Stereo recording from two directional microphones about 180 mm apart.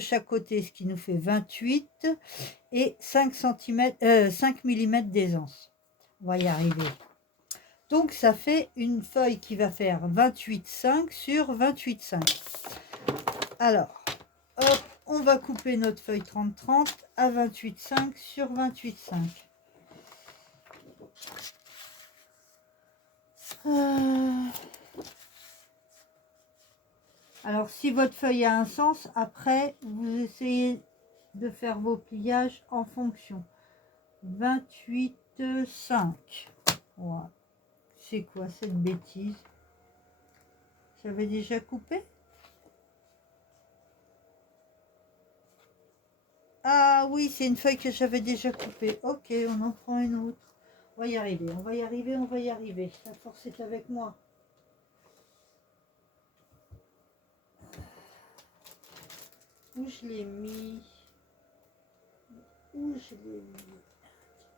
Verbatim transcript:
chaque côté, ce qui nous fait vingt-huit et cinq centimètres, euh, cinq millimètres d'aisance. On va y arriver. Donc ça fait une feuille qui va faire vingt-huit virgule cinq sur vingt-huit virgule cinq. Alors, hop, on va couper notre feuille trente trente à vingt-huit virgule cinq sur vingt-huit virgule cinq. Euh... Alors, si votre feuille a un sens, après, vous essayez de faire vos pliages en fonction. vingt-huit virgule cinq. Voilà. C'est quoi cette bêtise? J'avais déjà coupé? Ah oui, c'est une feuille que j'avais déjà coupée. Ok, on en prend une autre. On va y arriver, on va y arriver, on va y arriver. La force est avec moi. Où je l'ai mis? Où je l'ai mis?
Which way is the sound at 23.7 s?
50° left (ahead or behind).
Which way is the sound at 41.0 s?
50° left (ahead or behind).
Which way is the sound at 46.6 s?
55° left (ahead or behind).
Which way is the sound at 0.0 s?
60° left (ahead or behind).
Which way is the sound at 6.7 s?
25° left (ahead or behind).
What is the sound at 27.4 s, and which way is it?
Speech, 45° left (ahead or behind).